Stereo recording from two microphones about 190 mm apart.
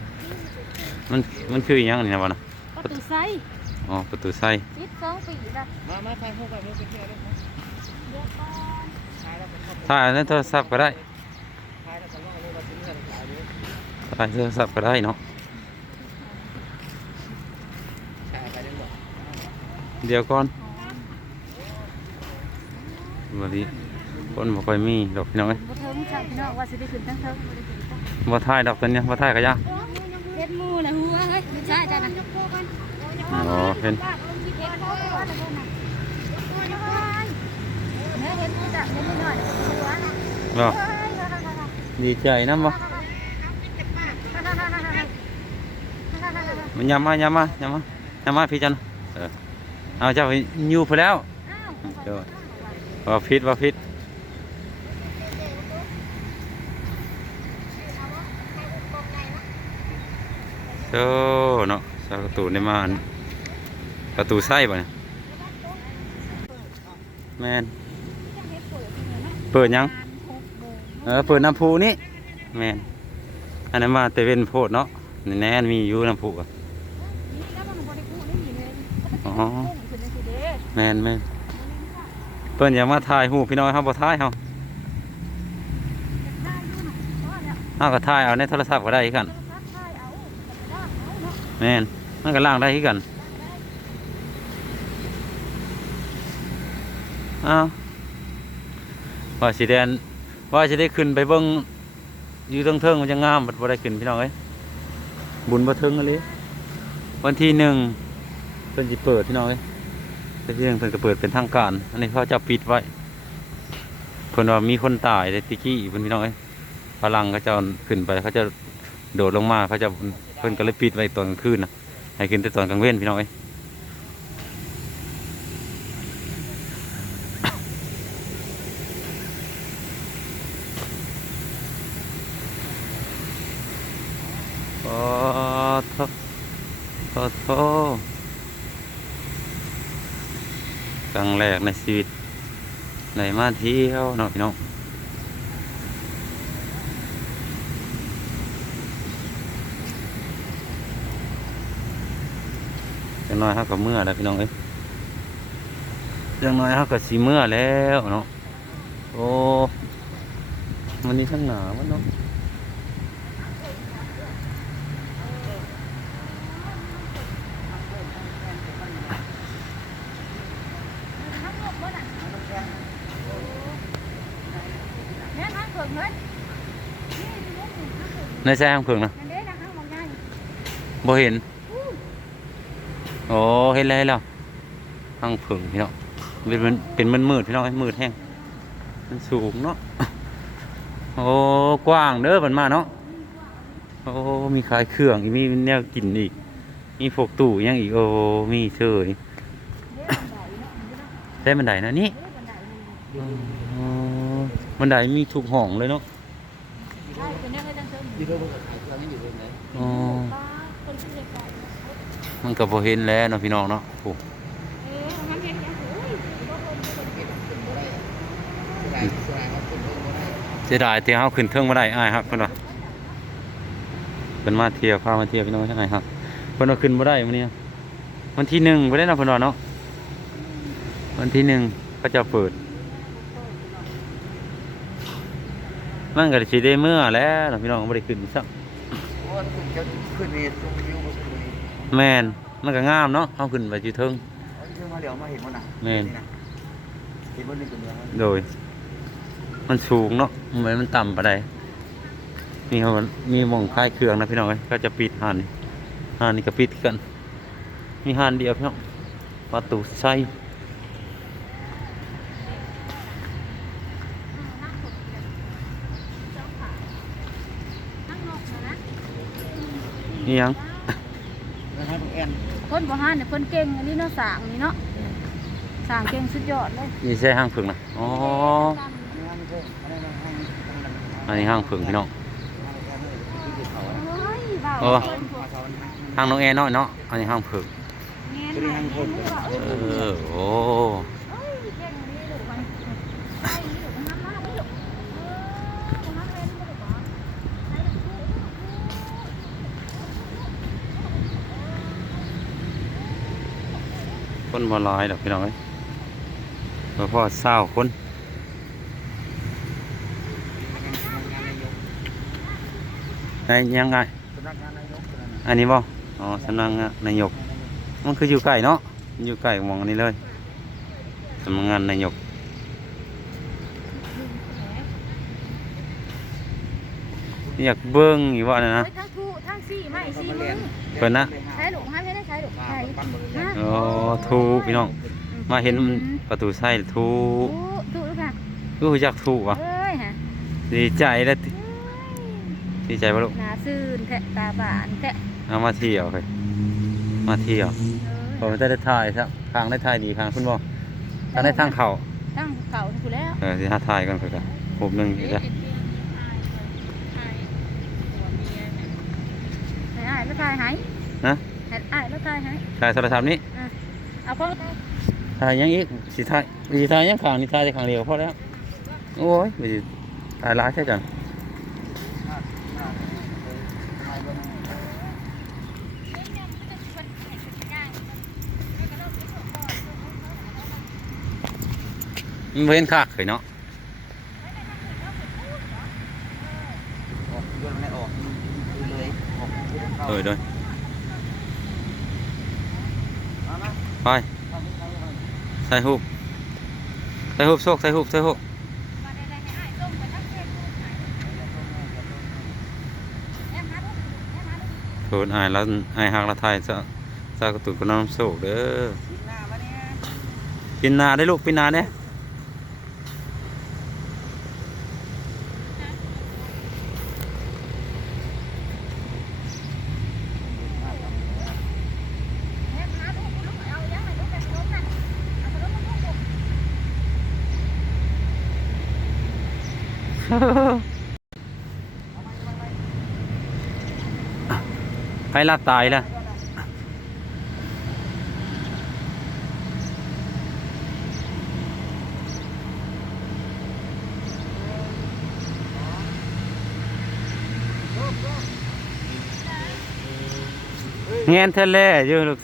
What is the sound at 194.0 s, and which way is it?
Speech, 5° left (ahead or behind).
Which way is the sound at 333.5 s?
Centre (ahead or behind).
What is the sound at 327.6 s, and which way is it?
Speech, 10° right (ahead or behind).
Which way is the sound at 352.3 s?
20° right (ahead or behind).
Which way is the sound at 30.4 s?
40° right (ahead or behind).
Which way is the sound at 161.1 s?
15° right (ahead or behind).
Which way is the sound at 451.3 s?
10° right (ahead or behind).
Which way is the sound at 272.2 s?
40° left (ahead or behind).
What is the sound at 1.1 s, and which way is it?
Speech, centre (ahead or behind).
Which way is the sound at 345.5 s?
Centre (ahead or behind).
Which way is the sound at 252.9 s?
25° right (ahead or behind).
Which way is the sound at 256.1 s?
10° left (ahead or behind).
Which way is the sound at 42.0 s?
25° right (ahead or behind).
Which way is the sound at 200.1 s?
Centre (ahead or behind).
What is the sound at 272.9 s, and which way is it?
Speech, 5° left (ahead or behind).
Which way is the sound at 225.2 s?
30° right (ahead or behind).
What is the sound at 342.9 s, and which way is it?
Speech, centre (ahead or behind).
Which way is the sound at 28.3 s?
5° right (ahead or behind).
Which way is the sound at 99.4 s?
Centre (ahead or behind).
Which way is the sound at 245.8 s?
25° right (ahead or behind).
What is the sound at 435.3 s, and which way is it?
Speech, 10° right (ahead or behind).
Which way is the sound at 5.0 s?
20° right (ahead or behind).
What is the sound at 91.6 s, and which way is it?
Speech, 5° right (ahead or behind).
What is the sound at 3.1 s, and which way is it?
Speech, 35° right (ahead or behind).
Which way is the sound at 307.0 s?
10° right (ahead or behind).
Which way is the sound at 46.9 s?
Centre (ahead or behind).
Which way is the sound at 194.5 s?
20° right (ahead or behind).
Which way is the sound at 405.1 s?
5° left (ahead or behind).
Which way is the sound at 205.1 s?
30° right (ahead or behind).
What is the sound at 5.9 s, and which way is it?
Speech, 40° right (ahead or behind).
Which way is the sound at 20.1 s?
Centre (ahead or behind).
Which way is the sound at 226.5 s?
15° left (ahead or behind).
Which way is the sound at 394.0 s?
Centre (ahead or behind).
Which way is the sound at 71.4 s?
20° right (ahead or behind).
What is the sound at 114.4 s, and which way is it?
Speech, 5° right (ahead or behind).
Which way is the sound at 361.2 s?
Centre (ahead or behind).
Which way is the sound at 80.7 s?
20° right (ahead or behind).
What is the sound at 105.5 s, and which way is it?
Speech, 20° right (ahead or behind).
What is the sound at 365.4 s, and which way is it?
Speech, 20° right (ahead or behind).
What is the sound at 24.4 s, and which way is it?
Speech, 5° right (ahead or behind).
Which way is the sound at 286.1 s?
5° right (ahead or behind).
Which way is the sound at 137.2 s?
5° right (ahead or behind).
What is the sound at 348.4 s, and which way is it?
Speech, 15° right (ahead or behind).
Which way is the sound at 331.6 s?
20° right (ahead or behind).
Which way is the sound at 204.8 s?
15° right (ahead or behind).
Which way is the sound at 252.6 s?
10° right (ahead or behind).